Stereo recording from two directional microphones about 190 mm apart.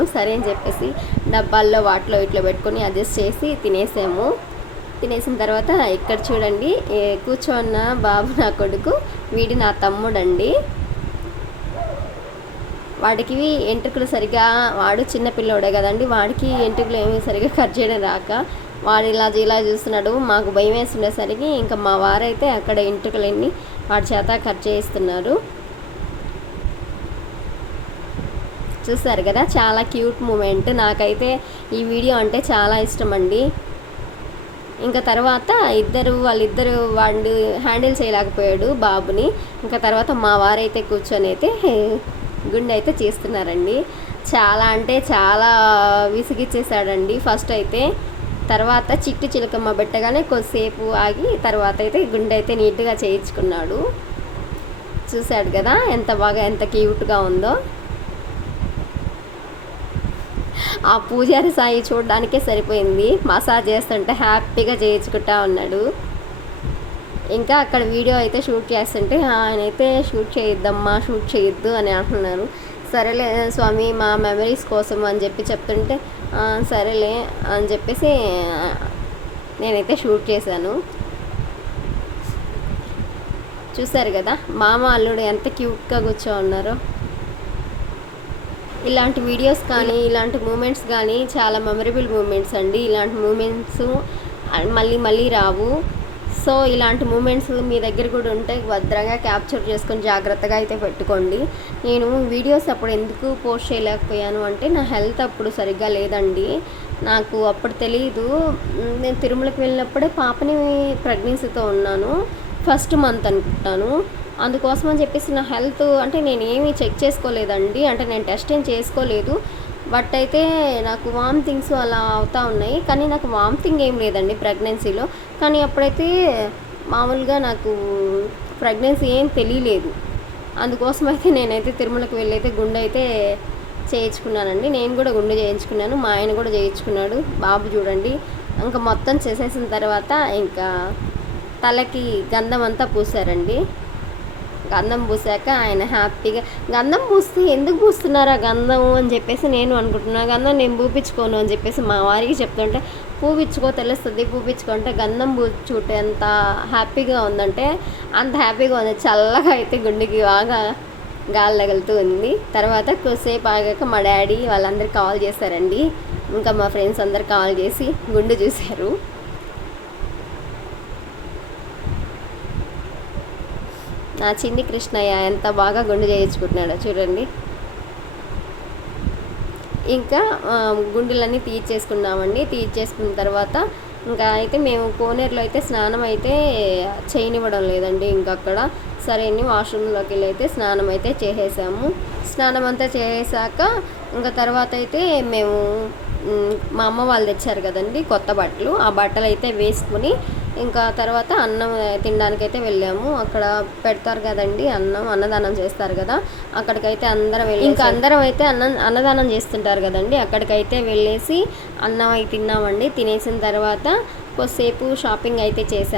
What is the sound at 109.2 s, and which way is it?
A woman's voice, 20° left (ahead or behind).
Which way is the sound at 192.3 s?
25° left (ahead or behind).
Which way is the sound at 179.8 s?
25° left (ahead or behind).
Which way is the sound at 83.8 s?
25° left (ahead or behind).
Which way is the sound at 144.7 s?
25° left (ahead or behind).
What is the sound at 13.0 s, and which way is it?
A woman's voice, 25° left (ahead or behind).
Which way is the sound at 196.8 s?
25° left (ahead or behind).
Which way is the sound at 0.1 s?
25° left (ahead or behind).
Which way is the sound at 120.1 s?
20° left (ahead or behind).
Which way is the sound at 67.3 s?
20° left (ahead or behind).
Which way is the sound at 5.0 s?
25° left (ahead or behind).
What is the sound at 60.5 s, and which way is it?
A woman's voice, 25° left (ahead or behind).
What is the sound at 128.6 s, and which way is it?
A child's voice, 20° left (ahead or behind).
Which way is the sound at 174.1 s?
25° left (ahead or behind).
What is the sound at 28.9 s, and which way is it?
A woman's voice, 25° left (ahead or behind).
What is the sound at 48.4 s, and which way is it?
A woman's voice, 25° left (ahead or behind).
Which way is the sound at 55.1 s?
25° left (ahead or behind).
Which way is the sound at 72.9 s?
15° left (ahead or behind).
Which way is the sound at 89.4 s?
25° left (ahead or behind).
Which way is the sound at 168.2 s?
20° left (ahead or behind).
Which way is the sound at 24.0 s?
25° left (ahead or behind).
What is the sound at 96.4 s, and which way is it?
A woman's voice, 25° left (ahead or behind).